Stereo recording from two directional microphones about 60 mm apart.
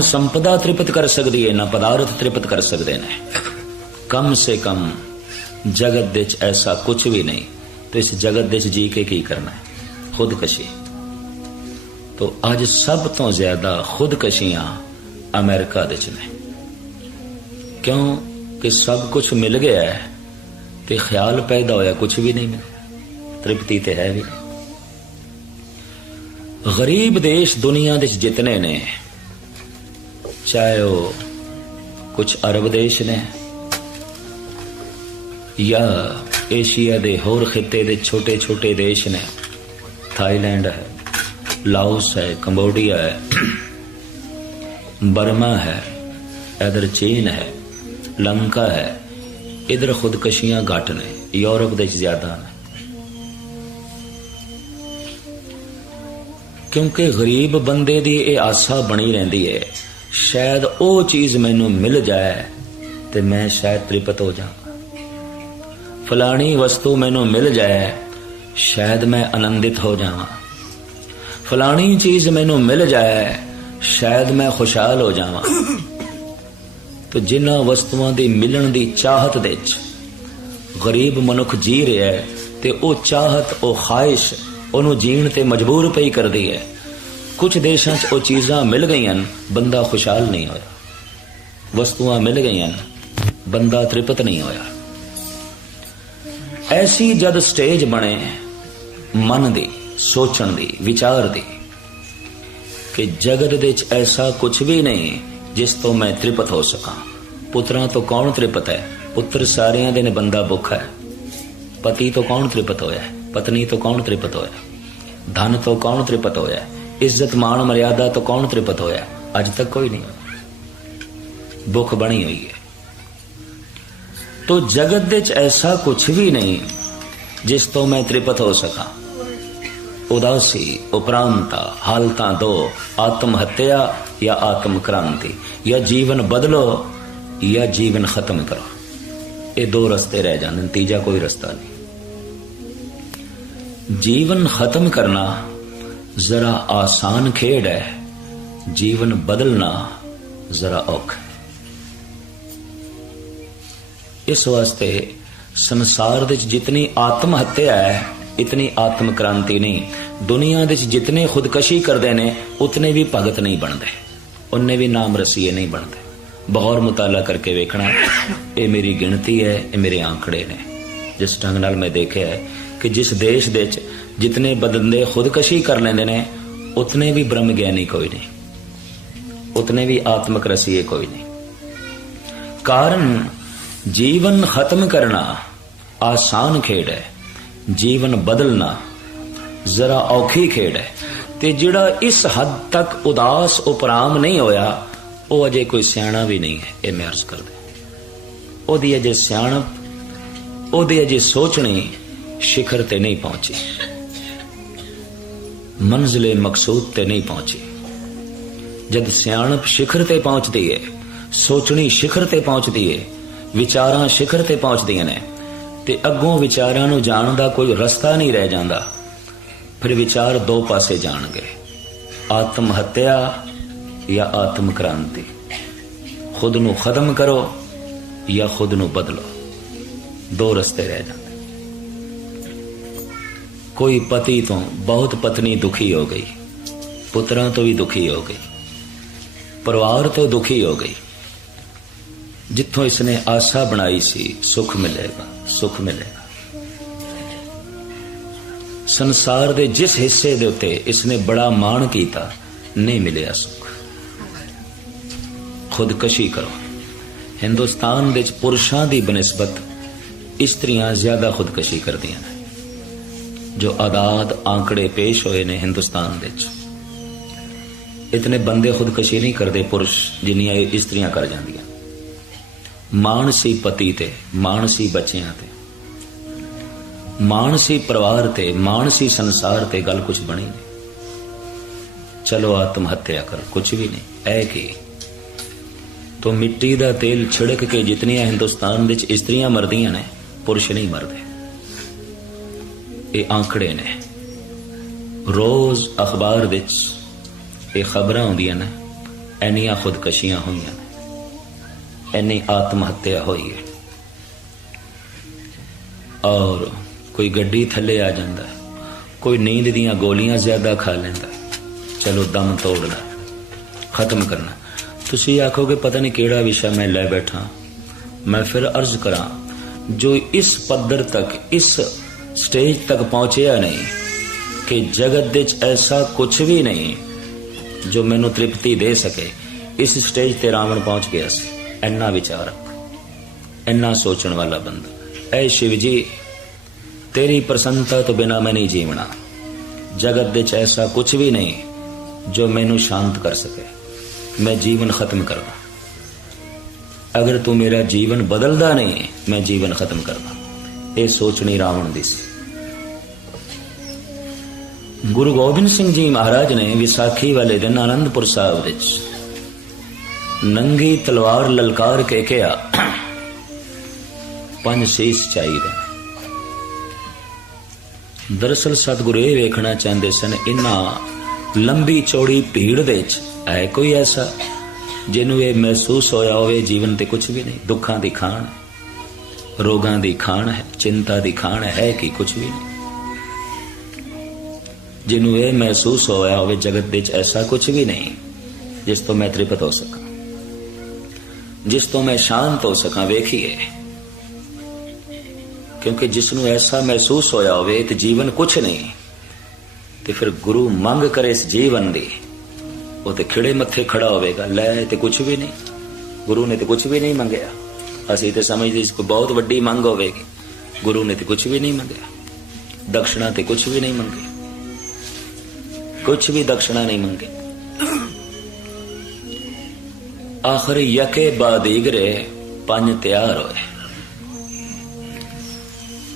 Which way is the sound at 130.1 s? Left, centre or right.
Left.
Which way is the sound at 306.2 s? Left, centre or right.
Left.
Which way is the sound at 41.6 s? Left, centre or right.
Left.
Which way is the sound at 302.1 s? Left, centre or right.
Left.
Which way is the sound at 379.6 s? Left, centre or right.
Left.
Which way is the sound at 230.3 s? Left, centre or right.
Left.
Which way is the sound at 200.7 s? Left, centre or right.
Left.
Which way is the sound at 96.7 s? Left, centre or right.
Left.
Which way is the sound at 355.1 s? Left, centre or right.
Left.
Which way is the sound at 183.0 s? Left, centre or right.
Left.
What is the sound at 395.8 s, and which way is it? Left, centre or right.
Speech, left.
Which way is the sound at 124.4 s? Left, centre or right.
Left.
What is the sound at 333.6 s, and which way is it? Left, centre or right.
A man's voice, left.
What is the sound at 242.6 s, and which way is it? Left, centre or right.
Speech, left.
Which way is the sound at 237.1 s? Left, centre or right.
Left.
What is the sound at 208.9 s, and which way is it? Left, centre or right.
Speech, left.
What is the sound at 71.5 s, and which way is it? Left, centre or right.
A man's voice, left.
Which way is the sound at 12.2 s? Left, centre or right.
Left.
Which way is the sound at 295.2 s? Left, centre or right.
Left.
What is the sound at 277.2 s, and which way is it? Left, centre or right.
A man's voice, left.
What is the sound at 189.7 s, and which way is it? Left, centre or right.
Speech, left.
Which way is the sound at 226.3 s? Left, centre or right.
Left.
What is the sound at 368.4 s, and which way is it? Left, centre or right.
A man's voice, left.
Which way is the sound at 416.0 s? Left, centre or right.
Left.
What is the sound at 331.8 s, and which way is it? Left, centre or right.
A man's voice, left.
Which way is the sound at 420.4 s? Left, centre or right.
Left.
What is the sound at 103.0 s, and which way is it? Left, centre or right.
Speech, left.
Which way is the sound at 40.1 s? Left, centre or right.
Left.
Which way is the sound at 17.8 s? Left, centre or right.
Left.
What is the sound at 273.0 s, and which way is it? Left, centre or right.
Speech, left.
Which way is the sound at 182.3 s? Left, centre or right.
Left.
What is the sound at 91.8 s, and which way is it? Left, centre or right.
A man's voice, left.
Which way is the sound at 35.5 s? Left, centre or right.
Left.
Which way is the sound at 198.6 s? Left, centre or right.
Left.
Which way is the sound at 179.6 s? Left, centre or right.
Left.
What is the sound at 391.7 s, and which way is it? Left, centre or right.
Speech, left.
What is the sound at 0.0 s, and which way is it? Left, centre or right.
A man's voice, left.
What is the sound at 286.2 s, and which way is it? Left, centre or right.
A man's voice, left.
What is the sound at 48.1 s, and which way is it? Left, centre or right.
Speech, left.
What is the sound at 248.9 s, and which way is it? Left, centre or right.
Speech, left.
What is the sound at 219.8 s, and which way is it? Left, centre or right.
Speech, left.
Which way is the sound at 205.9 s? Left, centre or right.
Left.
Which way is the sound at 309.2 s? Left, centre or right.
Left.